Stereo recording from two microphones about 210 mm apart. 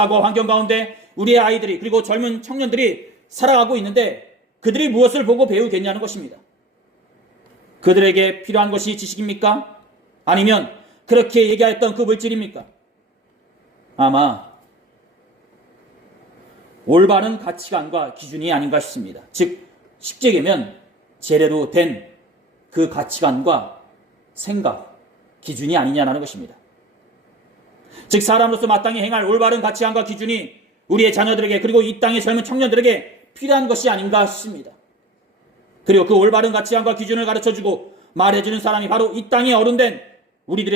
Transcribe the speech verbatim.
환경 가운데 우리의 아이들이 그리고 젊은 청년들이 살아가고 있는데 그들이 무엇을 보고 배우겠냐는 것입니다. 그들에게 필요한 것이 지식입니까? 아니면 그렇게 얘기했던 그 물질입니까? 아마 올바른 가치관과 기준이 아닌가 싶습니다. 즉 쉽게 얘기하면 제대로 된 그 가치관과 생각, 기준이 아니냐는 것입니다. 즉 사람으로서 마땅히 행할 올바른 가치관과 기준이 우리의 자녀들에게 그리고 이 땅의 젊은 청년들에게 필요한 것이 아닌가 싶습니다. 그리고 그 올바른 가치관과 기준을 가르쳐주고 말해주는 사람이 바로 이 땅에 어른된 우리들의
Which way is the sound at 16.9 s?
25° right (ahead or behind).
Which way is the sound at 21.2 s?
25° right (ahead or behind).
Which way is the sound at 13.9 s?
25° right (ahead or behind).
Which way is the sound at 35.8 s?
30° right (ahead or behind).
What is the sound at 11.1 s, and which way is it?
Speech, 30° right (ahead or behind).